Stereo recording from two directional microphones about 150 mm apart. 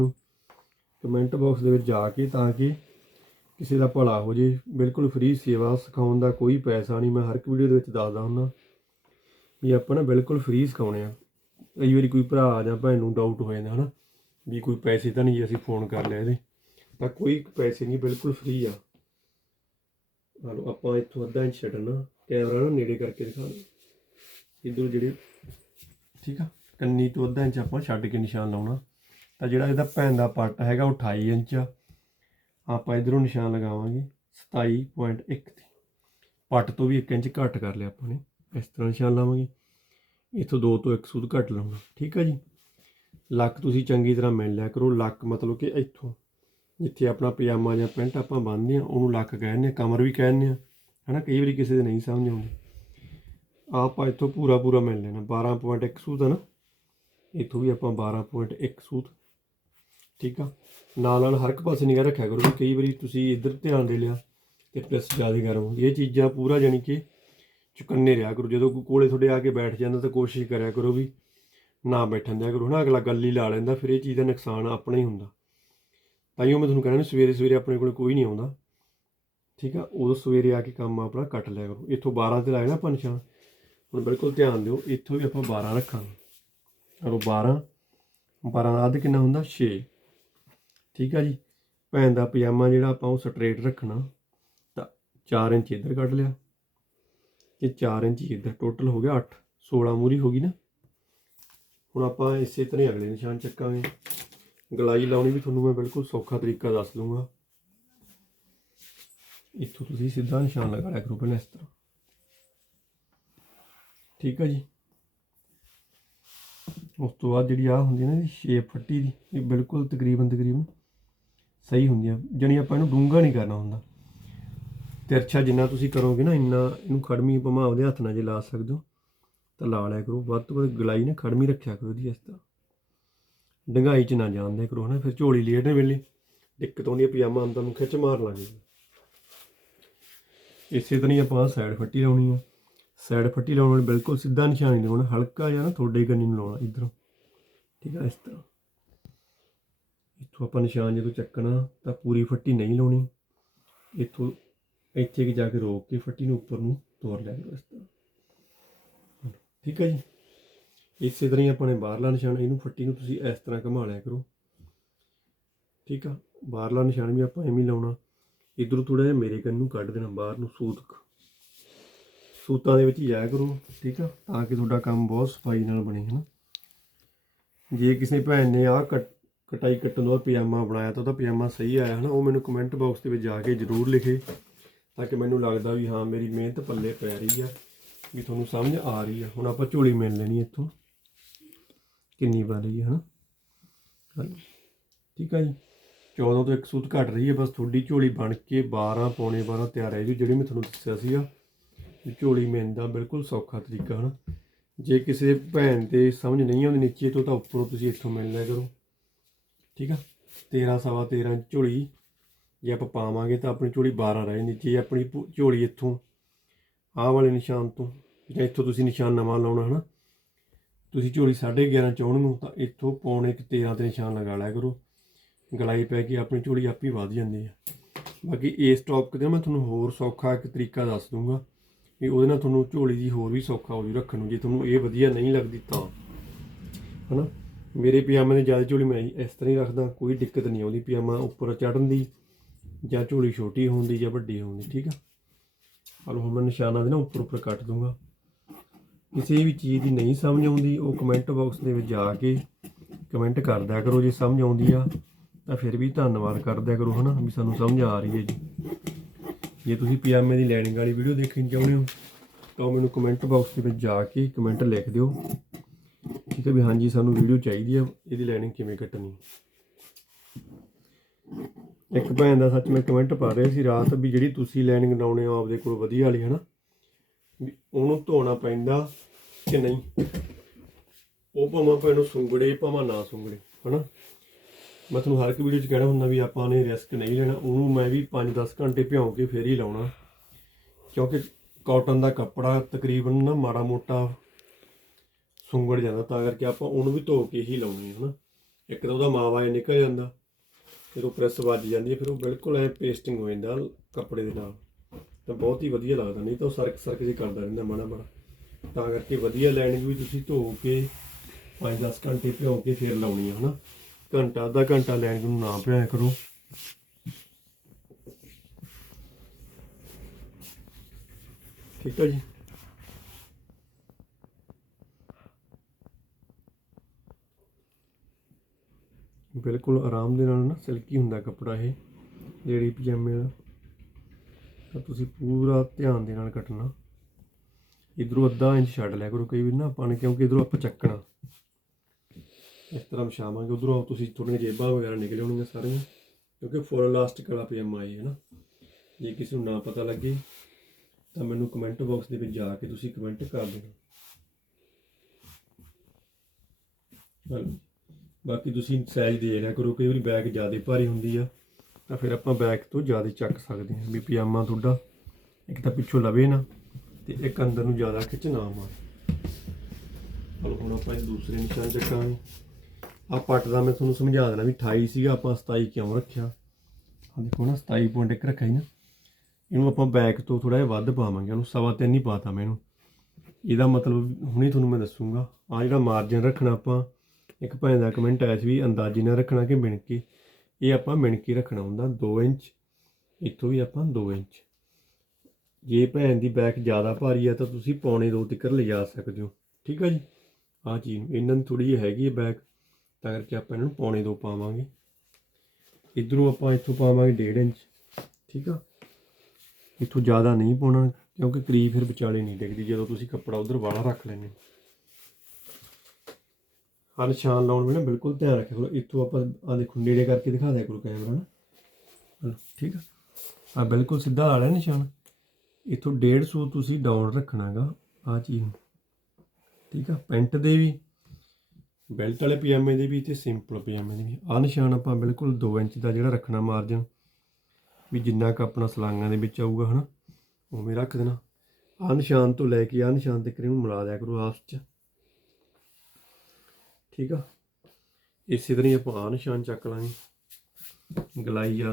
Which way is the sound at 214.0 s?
10° right (ahead or behind).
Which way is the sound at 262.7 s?
50° right (ahead or behind).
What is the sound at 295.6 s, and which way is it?
Speech, 25° right (ahead or behind).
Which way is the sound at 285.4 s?
40° right (ahead or behind).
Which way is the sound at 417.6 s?
45° right (ahead or behind).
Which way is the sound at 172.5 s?
35° right (ahead or behind).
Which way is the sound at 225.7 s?
25° right (ahead or behind).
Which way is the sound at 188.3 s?
40° right (ahead or behind).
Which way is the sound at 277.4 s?
35° right (ahead or behind).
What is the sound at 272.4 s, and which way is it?
Speech, 10° right (ahead or behind).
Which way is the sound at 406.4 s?
40° left (ahead or behind).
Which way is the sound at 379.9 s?
10° left (ahead or behind).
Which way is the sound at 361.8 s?
5° right (ahead or behind).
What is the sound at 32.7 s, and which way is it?
Speech, 15° right (ahead or behind).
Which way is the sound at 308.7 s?
30° right (ahead or behind).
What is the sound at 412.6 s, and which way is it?
Speech, 10° right (ahead or behind).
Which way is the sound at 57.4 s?
10° right (ahead or behind).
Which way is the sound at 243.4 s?
15° right (ahead or behind).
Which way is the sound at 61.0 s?
25° right (ahead or behind).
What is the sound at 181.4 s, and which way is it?
Speech, 25° right (ahead or behind).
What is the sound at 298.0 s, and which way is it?
Speech, 40° right (ahead or behind).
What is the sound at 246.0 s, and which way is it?
Speech, 30° right (ahead or behind).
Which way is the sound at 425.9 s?
45° right (ahead or behind).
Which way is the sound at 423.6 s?
30° right (ahead or behind).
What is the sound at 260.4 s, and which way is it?
Speech, 90° right.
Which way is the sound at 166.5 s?
25° right (ahead or behind).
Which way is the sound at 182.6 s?
5° right (ahead or behind).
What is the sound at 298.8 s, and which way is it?
Speech, 50° right (ahead or behind).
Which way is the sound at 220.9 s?
40° right (ahead or behind).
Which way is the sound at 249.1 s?
30° right (ahead or behind).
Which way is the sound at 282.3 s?
40° right (ahead or behind).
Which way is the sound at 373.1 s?
20° right (ahead or behind).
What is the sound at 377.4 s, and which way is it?
Speech, 30° right (ahead or behind).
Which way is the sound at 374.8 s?
35° right (ahead or behind).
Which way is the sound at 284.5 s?
Centre (ahead or behind).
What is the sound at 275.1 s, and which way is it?
Speech, 20° right (ahead or behind).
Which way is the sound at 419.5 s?
30° right (ahead or behind).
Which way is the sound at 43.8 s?
10° left (ahead or behind).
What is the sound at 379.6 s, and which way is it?
Speech, centre (ahead or behind).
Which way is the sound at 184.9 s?
35° right (ahead or behind).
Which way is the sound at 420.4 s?
55° right (ahead or behind).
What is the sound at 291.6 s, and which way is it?
Speech, 35° right (ahead or behind).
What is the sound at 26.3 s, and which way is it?
Speech, 20° right (ahead or behind).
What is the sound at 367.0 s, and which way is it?
Speech, 15° right (ahead or behind).